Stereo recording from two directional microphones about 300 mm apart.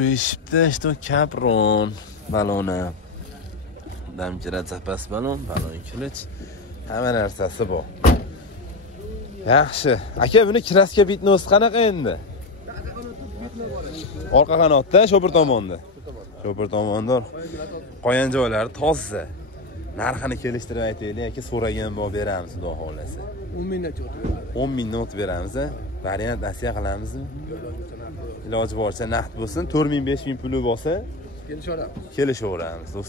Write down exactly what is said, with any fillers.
Beşiktaş'ta Capron balona damkira zapas balon balon kilit hamma narsasi bor. Yaxshi. Aka buni kraska bitnosi qanaqa endi? Orqa qanotda, shu bir tomonda. Shu bir tomonda qo'yan joylari toza. Narxini kelishtirib aytaylik, aka so'ragan bo'lib beramiz, xudo xolasa. o'n mingdan o'tib o'n mingdan o'tib beramiz. Variant nasiya qilamizmi? Iloji boricha naqd bo'lsin, to'rt ming besh ming puli bo'lsa kelishaveramiz. Kelishaveramiz.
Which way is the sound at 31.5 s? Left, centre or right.
Left.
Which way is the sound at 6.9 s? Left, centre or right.
Centre.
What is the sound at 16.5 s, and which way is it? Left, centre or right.
A man's voice, centre.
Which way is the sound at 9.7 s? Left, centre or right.
Centre.